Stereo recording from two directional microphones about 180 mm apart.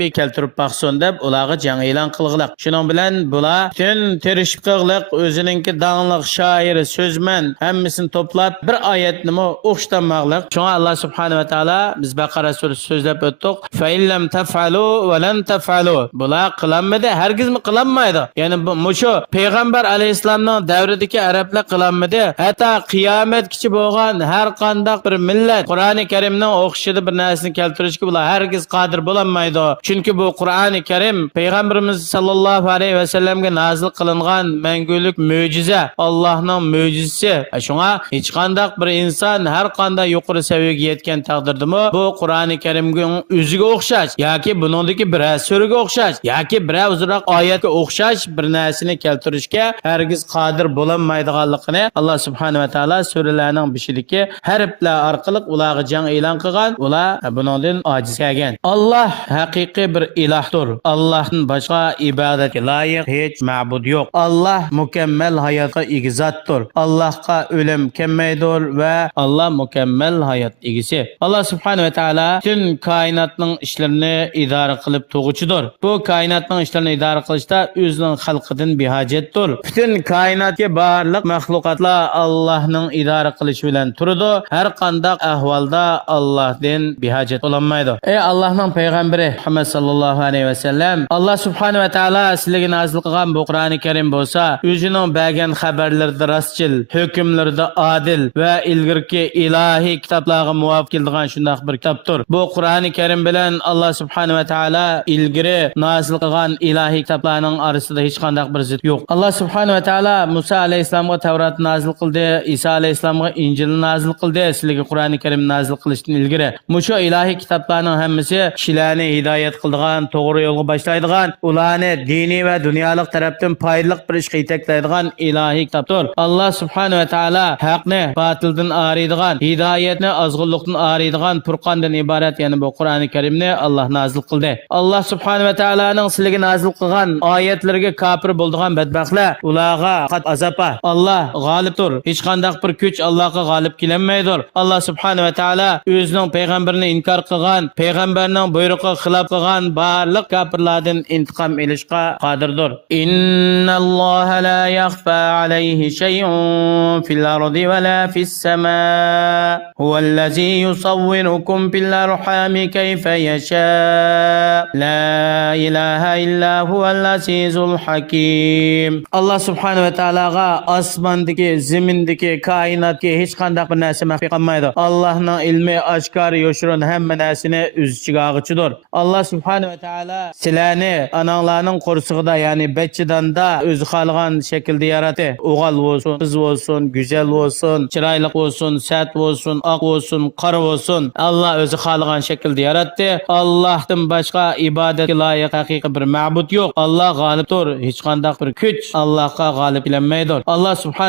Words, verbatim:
keltirib baqsin deb ularga jang e'lon qilg'iliq. Shuning bilan bular tün tirishqiliq o'zininki danglik shoiri so'zman hammasini to'plab bir oyatni o'xshatamaqliq. Shunga Alloh subhanahu va taolo biz Baqara surasida so'zlab o'tdik. Fa illam taf'alu va lan taf'alu. Bular qilanmadi, hargizmi qilanmaydi. Ya'ni bu mushu payg'ambar alayhisolamning davridagi arablar qilanmadi. Hatto qiyomatgacha bo'lgan har qanday bir millat Qur'oni Karimning o'qishida bir narsani keltirishga bular hargiz qodir bo'lmaydi. Chunki bu Qur'oni Karim payg'ambarimiz sallallohu alayhi va sallamga nozil qilingan mangulik mo'jiza, Allohning mo'jizasi. Shunga hech qanday bir inson har qanday yuqori saviyaga yetgan taqdirdami bu Qur'oni Karimga o'ziga o'xshash yoki buningdagi bir suraga o'xshash yoki bir uzroq oyatga o'xshash bir narsani keltirishga hargiz qodir bo'lmaydiganligini Alloh subhanahu va taolo suralarning beshidagi harflar orqali ularga jang e'lon qilgan. Ular buningdan ojiz kelgan. Alloh haqiqiy bir ilohdir. Allohdan boshqa ibodatga loyiq hech ma'bud yo'q. Alloh mukammal hayotga ega zotdir. Allohga o'lim kelmaydir va Alloh mukammal hayot egasi. Alloh subhanahu va taolo tun koinotning ishlarini idora qilib to'g'uchidir. Bu koinotning ishlarini idora qilishda o'zining xalqidan behojatdir. Butun koinotga barliq maxluqotlar Allohning idora qilishi bilan turadi. Har qanday ahvolda Allohdan behojat bo'lmaydi. Ey Allohning payg'ambari Muhammad sallallohu alayhi va sallam, Alloh subhanahu va taolo sizlarga nozil qilgan bu Qur'oni Karim bo'lsa, o'zining bergan xabarlarida rostchil, hukmlarida adil va ilgirki ilohiy kitoblarga muvofiq kelgan shunday bir kitobdir. Bu Qur'oni Karim bilan Alloh subhanahu va taolo ilgari nozil qilgan ilohiy kitoblarning orasida hech qanday bir zid yo'q. Alloh subhanahu va taolo Musa alayhisolamga Tavrat nozil qildi, Isa alayhisolamga Injil nozil qildi, sizlarga Qur'oni Karim nozil qilishdan ilgari. Mushu ilohiy kitoblarning hammasi kishilarni hidoyat qiladigan, to'g'ri yo'lga boshlaydigan, ularni diniy va dunyolik tarafdan foydali bir ishga yetaklaydigan ilohiy kitobdir. Alloh subhanahu va taolo haqni batildan ariydigan, hidoyatni azg'unlikdan ariydigan Furqondan iborat, ya'ni bu Qur'oni Karimni Alloh nozil qildi. Alloh subhanahu va taoloning sizlarga nozil qilgan oyatlariga kofir bo'lgan badbaxtlar, ularga qat azaba. Alloh g'olibdir. Hech qanday bir kuch Allohga g'olib kelmaydi. Alloh subhanahu va taolo o'zining payg'ambarini inkor qilgan, payg'ambarning buyrug'iga xilof qilgan barliq kofirlardan intiqom olishga qodirdir. Innalloha la yakhfa alayhi shay'un fil ardi va la fis samaa. Huvallazi yusawwirukum fil arhami kayfa yasha. La ilaha illa huval azizul hakim. Alloh subhanahu va taologa osmondagi, zamindagi, koinotga hech qanday bir narsa maxfiy qolmaydi. Allohning ilmi oshkor, yo'shirin hamma narsani o'z ichiga olg'ichidir. Alloh subhanahu va taolo sizlarni ananglarning qo'rsig'ida, ya'ni bachchidanda o'zi xohlagan shaklda yaratdi. O'g'il bo'lsin, qiz bo'lsin, go'zal bo'lsin, chiroyli bo'lsin, sat bo'lsin, oq bo'lsin, qora bo'lsin. Alloh o'zi xohlagan shaklda yaratdi. Allohdan boshqa ibodatga loyiq haqiqiy bir ma'bud yo'q. Alloh g'olibdir. Hech qanday bir kuch Allohga g'olib kelmaydi. Alloh subhanahu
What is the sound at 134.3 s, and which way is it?
Speech, 40° right (ahead or behind).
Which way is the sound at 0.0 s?
40° right (ahead or behind).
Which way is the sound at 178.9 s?
20° right (ahead or behind).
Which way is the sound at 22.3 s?
50° right (ahead or behind).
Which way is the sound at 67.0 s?
25° right (ahead or behind).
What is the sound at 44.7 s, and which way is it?
Speech, 45° right (ahead or behind).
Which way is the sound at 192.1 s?
45° right (ahead or behind).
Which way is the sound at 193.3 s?
15° right (ahead or behind).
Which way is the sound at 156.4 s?
40° right (ahead or behind).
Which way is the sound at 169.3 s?
30° right (ahead or behind).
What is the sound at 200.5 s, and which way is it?
Speech, 45° right (ahead or behind).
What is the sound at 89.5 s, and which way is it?
Speech, 35° right (ahead or behind).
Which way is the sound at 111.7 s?
40° right (ahead or behind).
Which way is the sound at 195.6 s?
20° right (ahead or behind).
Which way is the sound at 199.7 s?
45° right (ahead or behind).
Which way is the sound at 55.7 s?
30° right (ahead or behind).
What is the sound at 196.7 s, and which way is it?
Speech, 15° right (ahead or behind).